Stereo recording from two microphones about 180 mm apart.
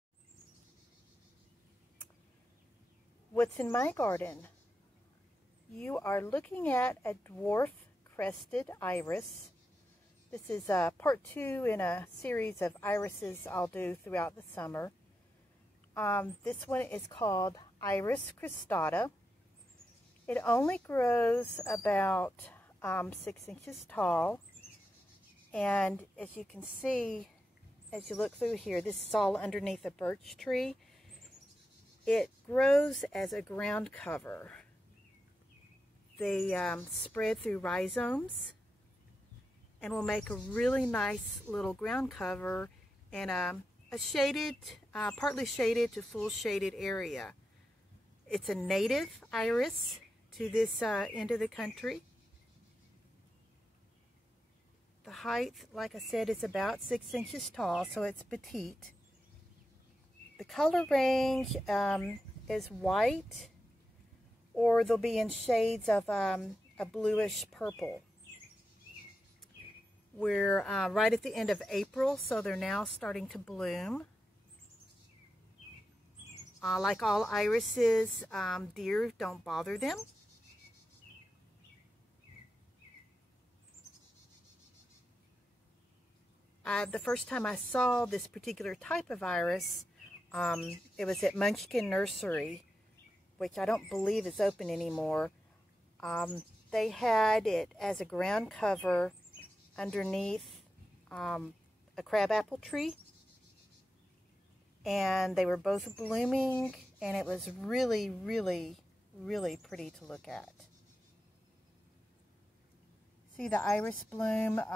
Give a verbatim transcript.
What's in my garden? You are looking at a dwarf crested iris. This is uh, part two in a series of irises I'll do throughout the summer. Um, this one is called Iris cristata. It only grows about um, six inches tall, and as you can see, as you look through here, this is all underneath a birch tree. It grows as a ground cover. They um, spread through rhizomes and will make a really nice little ground cover in a, a shaded, uh, partly shaded to full shaded area. It's a native iris to this uh, end of the country. The height, like I said, is about six inches tall, so it's petite. The color range um, is white, or they'll be in shades of um, a bluish purple. We're uh, right at the end of April, so they're now starting to bloom. Uh, like all irises, um, deer don't bother them. Uh, the first time I saw this particular type of iris, um, it was at Munchkin Nursery, which I don't believe is open anymore. Um, they had it as a ground cover underneath um, a crabapple tree, and they were both blooming, and it was really, really, really pretty to look at. See the iris bloom?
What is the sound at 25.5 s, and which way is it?
A woman's voice, 10° left (ahead or behind).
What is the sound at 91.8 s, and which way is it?
Speech, centre (ahead or behind).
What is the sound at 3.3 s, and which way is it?
Speech, 20° left (ahead or behind).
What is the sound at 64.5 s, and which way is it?
Speech, centre (ahead or behind).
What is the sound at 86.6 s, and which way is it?
Speech, 5° left (ahead or behind).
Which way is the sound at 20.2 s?
10° left (ahead or behind).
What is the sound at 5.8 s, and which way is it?
Speech, 5° left (ahead or behind).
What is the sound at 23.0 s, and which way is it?
A woman's voice, 10° left (ahead or behind).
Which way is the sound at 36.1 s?
5° left (ahead or behind).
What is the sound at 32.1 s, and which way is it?
Speech, centre (ahead or behind).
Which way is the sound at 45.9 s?
Centre (ahead or behind).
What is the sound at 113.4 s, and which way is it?
Speech, 5° left (ahead or behind).